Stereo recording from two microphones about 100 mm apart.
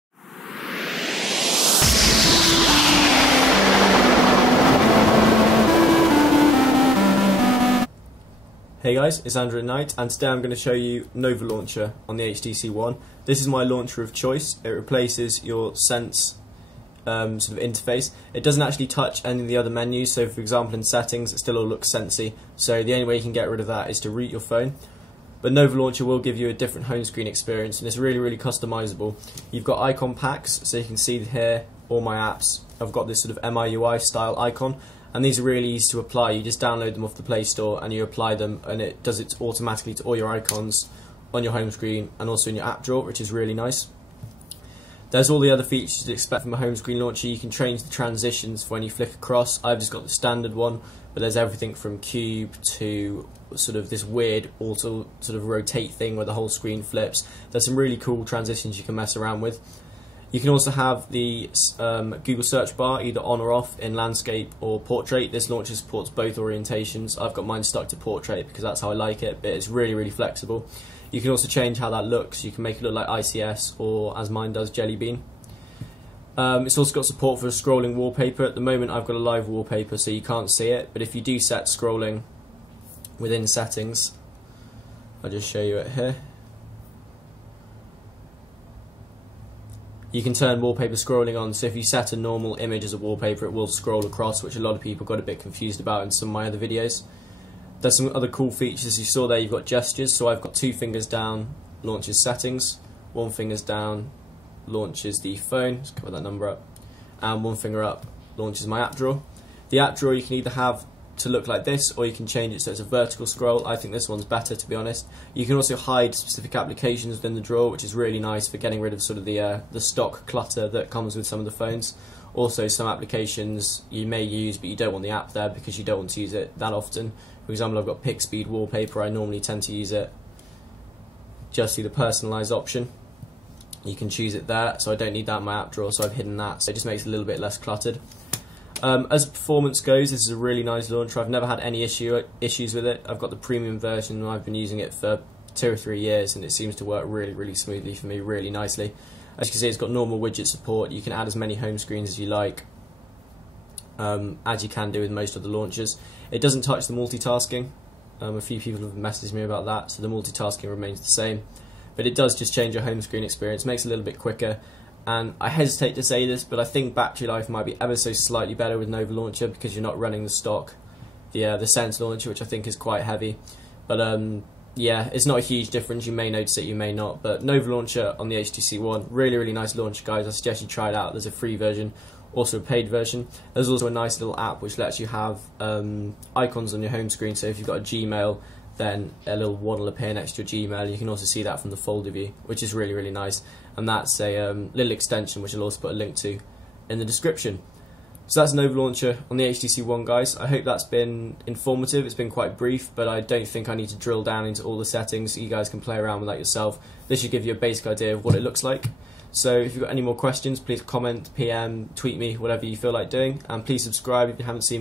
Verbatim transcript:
Hey guys, it's Andrew Knight, and today I'm going to show you Nova Launcher on the H T C One. This is my launcher of choice. It replaces your Sense um, sort of interface. It doesn't actually touch any of the other menus, so for example in settings it still all looks Sensey, so the only way you can get rid of that is to root your phone. But Nova Launcher will give you a different home screen experience, and it's really really customizable. You've got icon packs, so you can see here all my apps. I've got this sort of M I U I style icon, and these are really easy to apply. You just download them off the Play Store and you apply them, and it does it automatically to all your icons on your home screen and also in your app drawer, which is really nice. There's all the other features you'd expect from a home screen launcher. You can change the transitions for when you flick across. I've just got the standard one, but there's everything from cube to sort of this weird auto sort of rotate thing where the whole screen flips. There's some really cool transitions you can mess around with. You can also have the um, Google search bar either on or off in landscape or portrait. This launcher supports both orientations. I've got mine stuck to portrait because that's how I like it, but it's really really flexible. You can also change how that looks. You can make it look like I C S or, as mine does, Jelly Bean. Um, it's also got support for a scrolling wallpaper. At the moment I've got a live wallpaper so you can't see it, but if you do set scrolling within settings, I'll just show you it here. You can turn wallpaper scrolling on, so if you set a normal image as a wallpaper it will scroll across, which a lot of people got a bit confused about in some of my other videos. There's some other cool features. You saw there you've got gestures, so I've got two fingers down, launches settings, one finger's down, launches the phone, let's cover that number up, and one finger up, launches my app drawer. The app drawer you can either have to look like this, or you can change it so it's a vertical scroll. I think this one's better, to be honest. You can also hide specific applications within the drawer, which is really nice for getting rid of sort of the uh, the stock clutter that comes with some of the phones. Also, some applications you may use but you don't want the app there because you don't want to use it that often. For example, I've got PixSpeed wallpaper. I normally tend to use it. Just see the personalised option. You can choose it there, so I don't need that in my app drawer, so I've hidden that, so it just makes it a little bit less cluttered. Um, as performance goes, this is a really nice launcher. I've never had any issue issues with it. I've got the premium version and I've been using it for two or three years and it seems to work really really smoothly for me, really nicely. As you can see, it's got normal widget support. You can add as many home screens as you like, um, as you can do with most of the launchers. It doesn't touch the multitasking. Um, a few people have messaged me about that, so the multitasking remains the same. But it does just change your home screen experience, makes it a little bit quicker. And I hesitate to say this, but I think battery life might be ever so slightly better with Nova Launcher because you're not running the stock, the uh, the Sense launcher, which I think is quite heavy. But um, yeah, it's not a huge difference. You may notice it, you may not. But Nova Launcher on the H T C One, really really nice launcher, guys. I suggest you try it out. There's a free version, also a paid version. There's also a nice little app which lets you have um, icons on your home screen. So if you've got a Gmail, then a little one will appear next to your Gmail. You can also see that from the folder view, which is really really nice. And that's a um, little extension which I'll also put a link to in the description. So that's Nova Launcher on the H T C One, guys. I hope that's been informative. It's been quite brief, but I don't think I need to drill down into all the settings. You guys can play around with that yourself. This should give you a basic idea of what it looks like. So if you've got any more questions, please comment, P M, tweet me, whatever you feel like doing, and please subscribe if you haven't seen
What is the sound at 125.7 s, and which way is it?
Speech, 35° left (ahead or behind).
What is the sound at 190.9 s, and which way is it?
Speech, 30° left (ahead or behind).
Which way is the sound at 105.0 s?
30° left (ahead or behind).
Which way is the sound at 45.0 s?
20° left (ahead or behind).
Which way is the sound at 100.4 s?
35° left (ahead or behind).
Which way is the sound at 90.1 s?
20° left (ahead or behind).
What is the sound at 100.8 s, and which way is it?
Speech, 20° left (ahead or behind).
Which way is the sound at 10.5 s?
30° left (ahead or behind).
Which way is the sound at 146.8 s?
10° left (ahead or behind).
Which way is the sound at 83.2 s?
20° left (ahead or behind).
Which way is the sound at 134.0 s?
30° left (ahead or behind).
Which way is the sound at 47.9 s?
20° left (ahead or behind).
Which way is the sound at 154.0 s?
20° left (ahead or behind).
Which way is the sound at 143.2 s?
20° left (ahead or behind).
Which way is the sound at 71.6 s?
20° left (ahead or behind).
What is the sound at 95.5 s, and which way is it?
Speech, 25° left (ahead or behind).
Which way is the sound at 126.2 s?
20° left (ahead or behind).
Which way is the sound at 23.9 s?
20° left (ahead or behind).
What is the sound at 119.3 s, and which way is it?
Speech, 25° left (ahead or behind).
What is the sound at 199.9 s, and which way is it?
Speech, 15° left (ahead or behind).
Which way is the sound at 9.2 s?
20° left (ahead or behind).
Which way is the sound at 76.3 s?
20° left (ahead or behind).